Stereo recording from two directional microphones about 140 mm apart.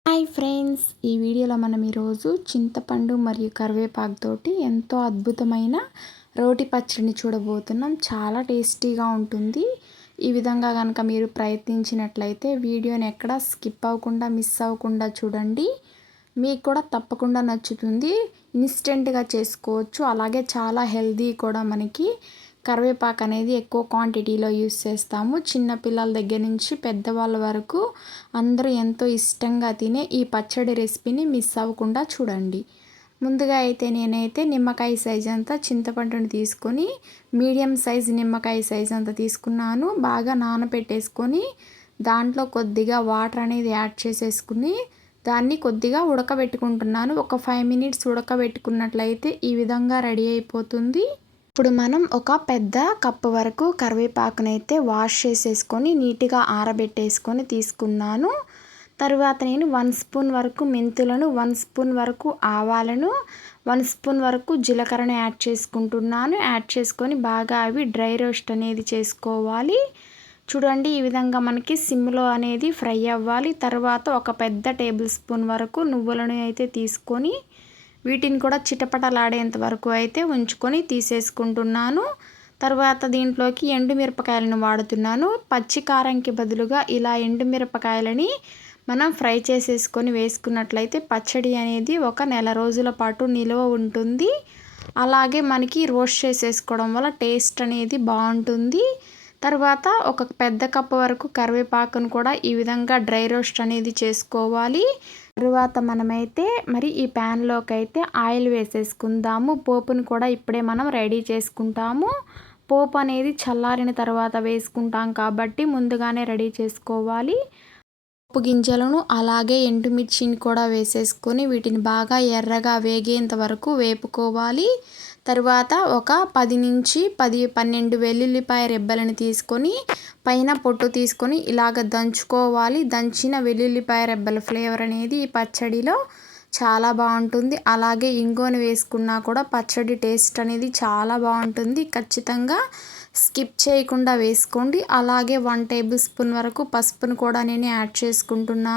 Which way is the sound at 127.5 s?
30° left (ahead or behind).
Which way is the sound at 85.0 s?
20° left (ahead or behind).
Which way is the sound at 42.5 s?
20° left (ahead or behind).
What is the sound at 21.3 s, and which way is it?
A woman's voice, 25° left (ahead or behind).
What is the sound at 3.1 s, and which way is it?
Speech, 30° left (ahead or behind).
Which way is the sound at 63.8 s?
10° left (ahead or behind).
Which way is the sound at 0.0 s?
45° left (ahead or behind).